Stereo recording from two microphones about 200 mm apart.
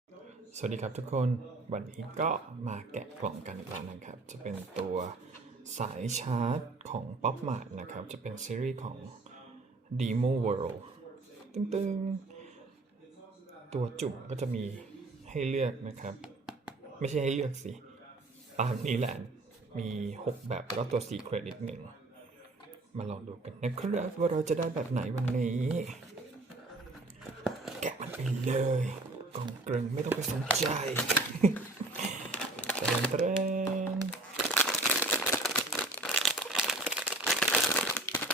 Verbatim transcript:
สวัสดีครับทุกคนวันนี้ก็มาแกะกล่องกันอีกแล้วนะครับจะเป็นตัวสายชาร์จของ PopMart นะครับจะเป็นซีรีส์ของ Demo World ตึงๆตัวจุ่มก็จะมีให้เลือกนะครับไม่ใช่ให้เลือกสิตามนี้แหละมีหกแบบแล้วก็ตัวสี่เครดิตหนึ่งมาลองดูกันนะครับว่าเราจะได้แบบไหนวันนี้แกะมันไปเลยกล่องเกรงไม่ต้องไปสนใจเตรนเตรน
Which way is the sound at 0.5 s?
35° right (ahead or behind).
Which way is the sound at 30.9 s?
5° left (ahead or behind).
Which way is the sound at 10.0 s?
35° right (ahead or behind).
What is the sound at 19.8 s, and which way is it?
Speech, 35° right (ahead or behind).